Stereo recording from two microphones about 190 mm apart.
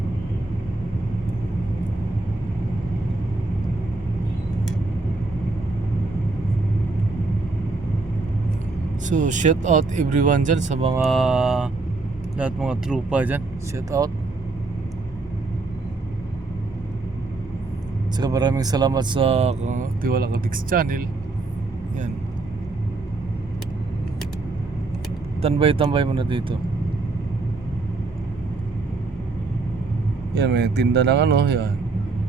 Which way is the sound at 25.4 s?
30° right (ahead or behind).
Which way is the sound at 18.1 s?
20° right (ahead or behind).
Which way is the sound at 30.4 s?
65° right (ahead or behind).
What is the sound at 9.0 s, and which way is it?
Speech, 40° right (ahead or behind).